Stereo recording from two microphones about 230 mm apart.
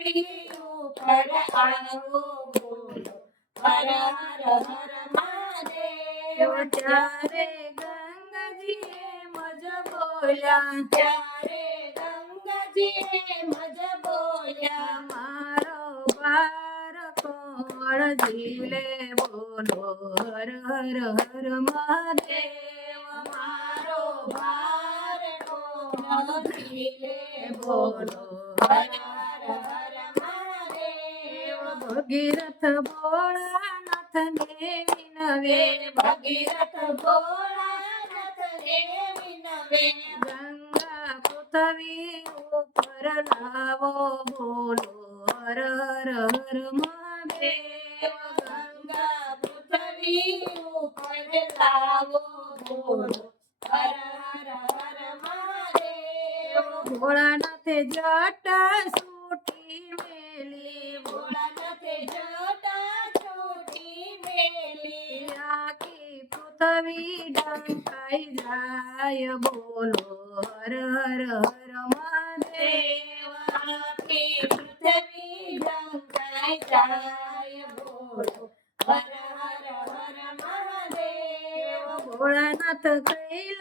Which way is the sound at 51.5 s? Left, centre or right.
Centre.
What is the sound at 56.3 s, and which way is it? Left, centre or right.
Female singing, centre.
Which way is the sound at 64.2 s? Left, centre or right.
Centre.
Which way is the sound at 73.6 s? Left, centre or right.
Centre.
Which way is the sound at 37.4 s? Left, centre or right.
Centre.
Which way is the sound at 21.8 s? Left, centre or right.
Centre.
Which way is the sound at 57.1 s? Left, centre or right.
Centre.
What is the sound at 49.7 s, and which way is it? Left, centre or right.
Female singing, centre.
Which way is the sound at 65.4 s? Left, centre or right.
Centre.